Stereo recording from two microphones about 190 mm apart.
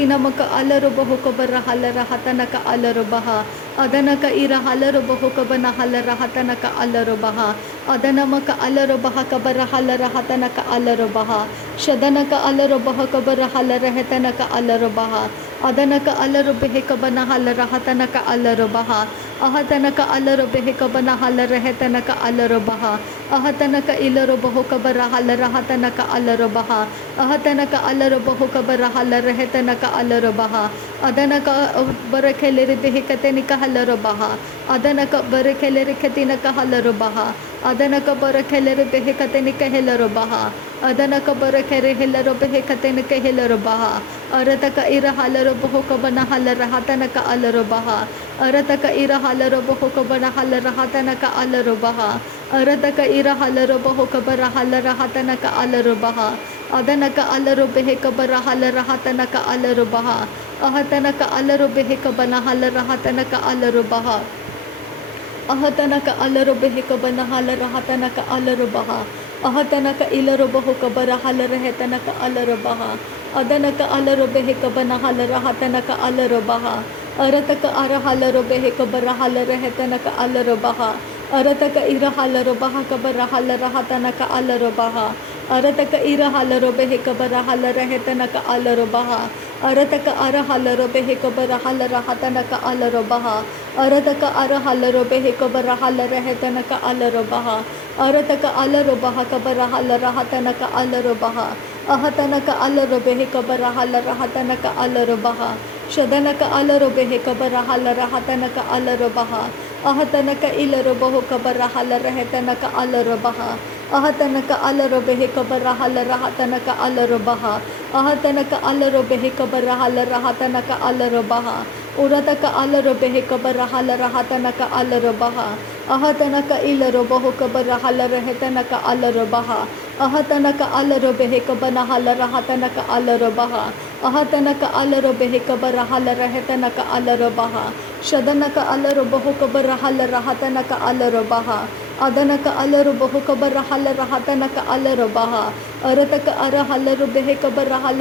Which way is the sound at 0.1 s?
40° left (ahead or behind).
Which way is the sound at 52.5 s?
50° left (ahead or behind).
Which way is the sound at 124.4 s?
25° left (ahead or behind).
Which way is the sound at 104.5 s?
30° left (ahead or behind).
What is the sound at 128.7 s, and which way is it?
Speech, 25° left (ahead or behind).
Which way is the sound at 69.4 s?
30° left (ahead or behind).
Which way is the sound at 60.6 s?
50° left (ahead or behind).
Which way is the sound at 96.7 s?
30° left (ahead or behind).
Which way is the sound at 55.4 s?
50° left (ahead or behind).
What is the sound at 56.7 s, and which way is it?
Speech, 50° left (ahead or behind).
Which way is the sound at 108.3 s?
30° left (ahead or behind).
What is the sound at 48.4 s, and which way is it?
Speech, 50° left (ahead or behind).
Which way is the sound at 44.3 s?
50° left (ahead or behind).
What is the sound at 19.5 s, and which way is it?
Speech, 50° left (ahead or behind).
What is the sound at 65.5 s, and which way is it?
Speech, 30° left (ahead or behind).